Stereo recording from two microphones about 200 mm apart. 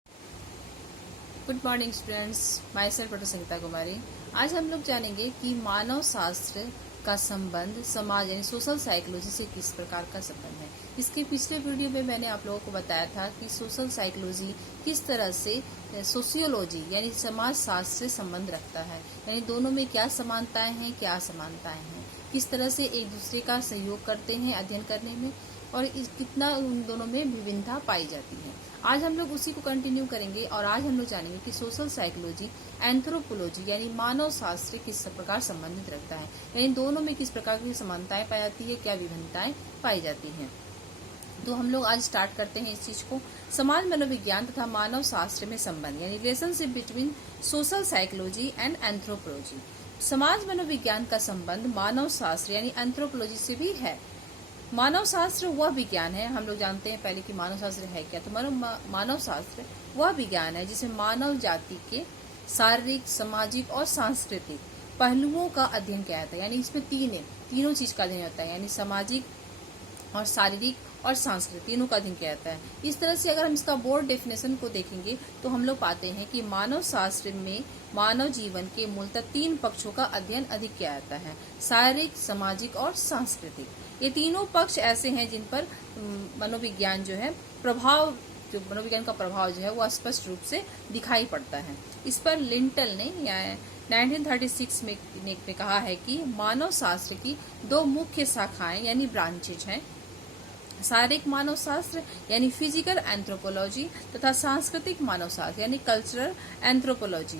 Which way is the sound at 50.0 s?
10° left (ahead or behind).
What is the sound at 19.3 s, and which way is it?
A woman's voice, 15° left (ahead or behind).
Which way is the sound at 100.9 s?
10° left (ahead or behind).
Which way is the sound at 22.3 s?
15° left (ahead or behind).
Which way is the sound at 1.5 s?
15° left (ahead or behind).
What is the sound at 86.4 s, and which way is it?
A woman's voice, 15° left (ahead or behind).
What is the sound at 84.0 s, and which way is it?
A woman's voice, 10° left (ahead or behind).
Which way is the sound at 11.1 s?
15° left (ahead or behind).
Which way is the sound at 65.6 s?
15° left (ahead or behind).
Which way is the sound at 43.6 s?
15° left (ahead or behind).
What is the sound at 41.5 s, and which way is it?
A woman's voice, 15° left (ahead or behind).